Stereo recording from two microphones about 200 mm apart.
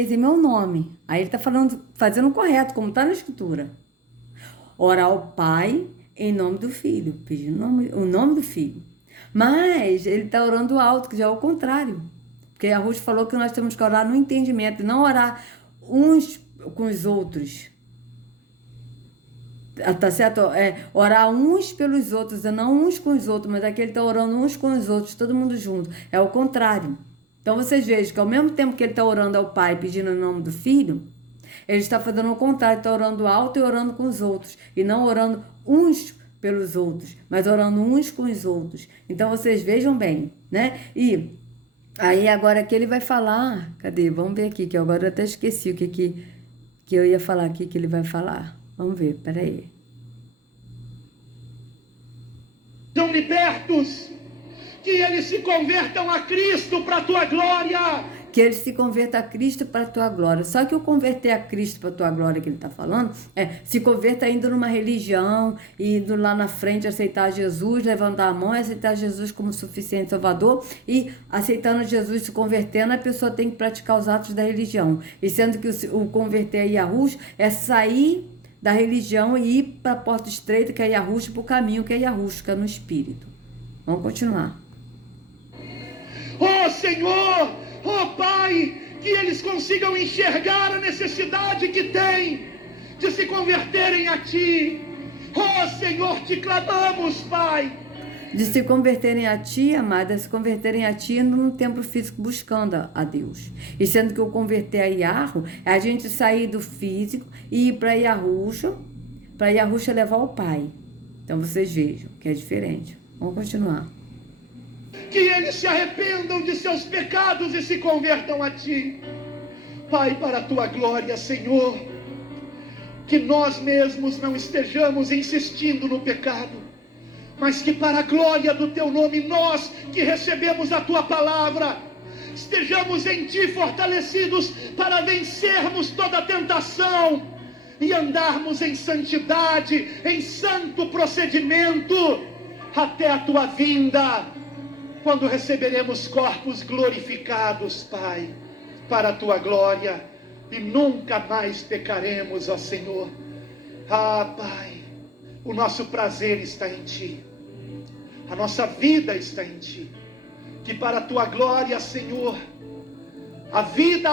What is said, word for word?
é meu nome. Aí ele tá falando, fazendo correto, como tá na escritura. Ora ao Pai em nome do Filho. Pedindo o nome, o nome do Filho. Mas ele tá orando alto, que já é o contrário. Porque a Ruth falou que nós temos que orar no entendimento, não orar uns com os outros. Tá certo? É, orar uns pelos outros, não uns com os outros, mas aqui ele está orando uns com os outros, todo mundo junto. É o contrário. Então vocês vejam que ao mesmo tempo que ele está orando ao Pai, pedindo o nome do Filho, ele está fazendo o contrário, está orando alto e orando com os outros, e não orando uns pelos outros, mas orando uns com os outros. Então vocês vejam bem, né? E aí agora aqui ele vai falar, cadê? Vamos ver aqui, que eu agora até esqueci o que, que, que eu ia falar aqui, que ele vai falar. Vamos ver, peraí. São libertos, que eles se convertam a Cristo para a tua glória. Que eles se convertam a Cristo para a tua glória. Só que o converter a Cristo para a tua glória que ele está falando, é se converta indo numa religião, indo lá na frente aceitar Jesus, levantar a mão e aceitar Jesus como suficiente Salvador, e aceitando Jesus, se convertendo, a pessoa tem que praticar os atos da religião. E sendo que o, o converter a Yahushua é sair da religião e ir para a porta estreita, que é Yahushua, para o caminho que é Yahushua, que é no Espírito. Vamos continuar. Oh Senhor, oh Pai, que eles consigam enxergar a necessidade que têm de se converterem a Ti. Oh Senhor, te clamamos, Pai. De se converterem a Ti, amada, se converterem a Ti num templo físico buscando a Deus. E sendo que o converter a Yahu é a gente sair do físico e ir para Yahushua, para Yahushua levar o Pai. Então vocês vejam que é diferente. Vamos continuar. Que eles se arrependam de seus pecados e se convertam a Ti. Pai, para a Tua glória, Senhor, que nós mesmos não estejamos insistindo no pecado, mas que para a glória do Teu nome, nós que recebemos a Tua palavra, estejamos em Ti fortalecidos para vencermos toda tentação e andarmos em santidade, em santo procedimento, até a Tua vinda, quando receberemos corpos glorificados, Pai, para a Tua glória, e nunca mais pecaremos, ó Senhor. Ah, Pai, o nosso prazer está em Ti. A nossa vida está em Ti. Que para a Tua glória, Senhor, a vida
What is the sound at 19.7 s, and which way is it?
A woman's voice, 55° right (ahead or behind).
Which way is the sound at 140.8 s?
15° right (ahead or behind).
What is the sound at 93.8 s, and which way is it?
A man's voice, 15° right (ahead or behind).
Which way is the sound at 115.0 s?
20° right (ahead or behind).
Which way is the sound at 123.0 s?
15° right (ahead or behind).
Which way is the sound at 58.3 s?
50° right (ahead or behind).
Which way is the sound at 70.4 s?
55° right (ahead or behind).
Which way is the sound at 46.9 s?
55° right (ahead or behind).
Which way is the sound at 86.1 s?
20° right (ahead or behind).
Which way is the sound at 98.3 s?
50° right (ahead or behind).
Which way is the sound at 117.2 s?
15° right (ahead or behind).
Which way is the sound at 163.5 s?
15° right (ahead or behind).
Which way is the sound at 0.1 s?
45° right (ahead or behind).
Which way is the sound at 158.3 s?
15° right (ahead or behind).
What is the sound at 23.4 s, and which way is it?
A woman's voice, 55° right (ahead or behind).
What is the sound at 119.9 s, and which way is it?
A man's voice, 15° right (ahead or behind).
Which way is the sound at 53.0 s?
15° right (ahead or behind).